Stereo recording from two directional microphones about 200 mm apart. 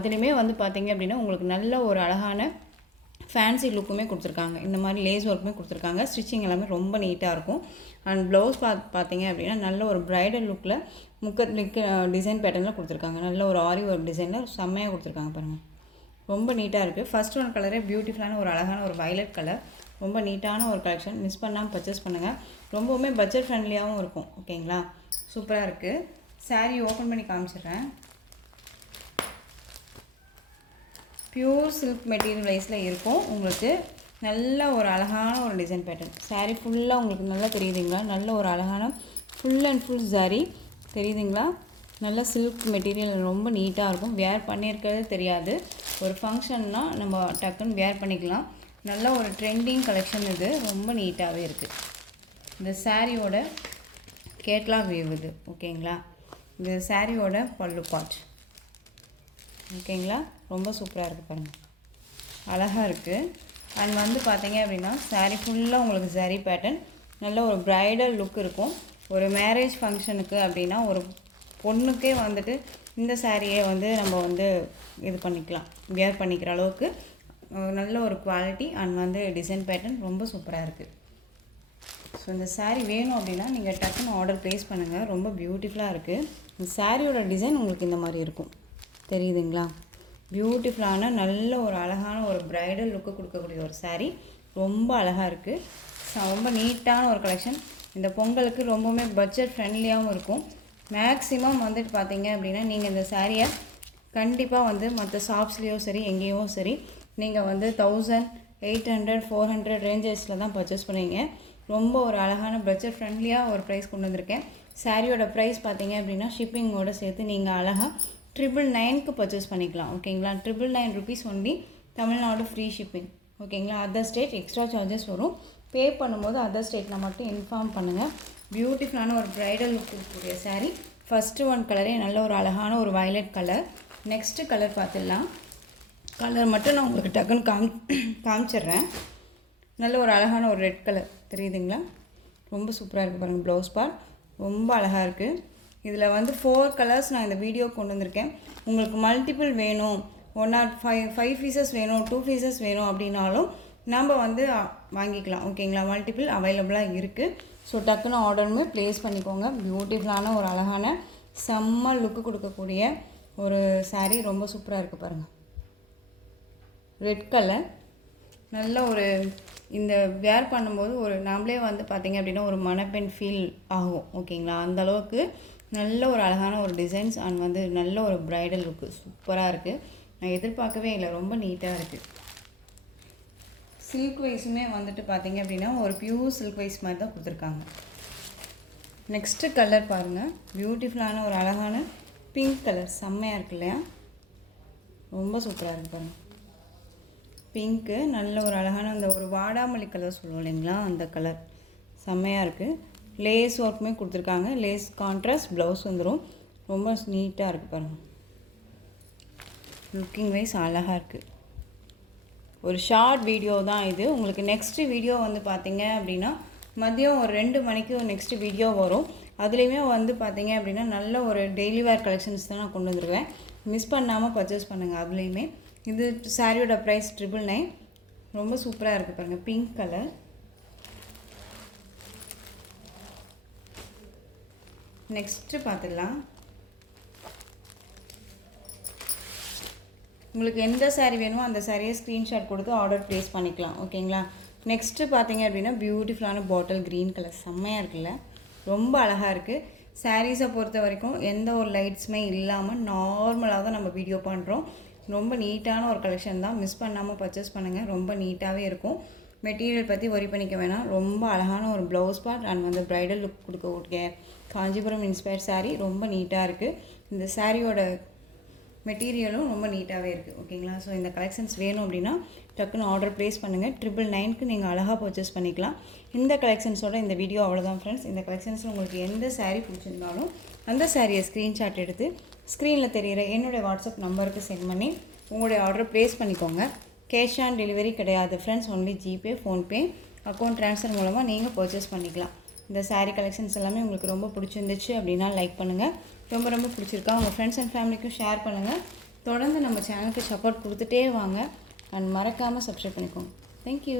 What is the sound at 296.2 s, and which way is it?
A woman's voice, 45° left (ahead or behind).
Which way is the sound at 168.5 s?
45° left (ahead or behind).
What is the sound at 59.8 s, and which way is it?
Speech, 35° left (ahead or behind).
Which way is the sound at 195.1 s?
30° left (ahead or behind).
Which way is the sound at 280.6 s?
40° left (ahead or behind).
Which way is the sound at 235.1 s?
40° left (ahead or behind).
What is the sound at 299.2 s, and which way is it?
A woman's voice, 40° left (ahead or behind).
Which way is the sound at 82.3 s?
50° left (ahead or behind).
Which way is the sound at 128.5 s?
40° left (ahead or behind).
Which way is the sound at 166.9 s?
25° left (ahead or behind).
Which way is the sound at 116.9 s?
30° left (ahead or behind).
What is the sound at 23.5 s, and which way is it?
A woman's voice, 30° left (ahead or behind).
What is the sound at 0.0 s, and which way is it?
A woman's voice, 35° left (ahead or behind).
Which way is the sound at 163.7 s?
30° left (ahead or behind).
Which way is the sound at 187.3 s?
45° left (ahead or behind).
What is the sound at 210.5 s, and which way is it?
A woman's voice, 40° left (ahead or behind).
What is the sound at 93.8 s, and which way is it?
A woman's voice, 35° left (ahead or behind).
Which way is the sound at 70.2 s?
45° left (ahead or behind).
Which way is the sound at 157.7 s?
25° left (ahead or behind).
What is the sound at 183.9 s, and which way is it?
A woman's voice, 55° left (ahead or behind).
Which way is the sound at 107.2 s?
45° left (ahead or behind).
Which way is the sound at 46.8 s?
30° left (ahead or behind).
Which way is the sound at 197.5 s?
35° left (ahead or behind).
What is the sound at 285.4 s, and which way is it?
A woman's voice, 45° left (ahead or behind).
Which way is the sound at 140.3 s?
40° left (ahead or behind).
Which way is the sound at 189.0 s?
40° left (ahead or behind).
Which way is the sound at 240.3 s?
40° left (ahead or behind).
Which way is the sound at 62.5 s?
40° left (ahead or behind).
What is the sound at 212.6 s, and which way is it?
A woman's voice, 30° left (ahead or behind).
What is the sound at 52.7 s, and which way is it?
A woman's voice, 45° left (ahead or behind).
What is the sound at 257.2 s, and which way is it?
A woman's voice, 40° left (ahead or behind).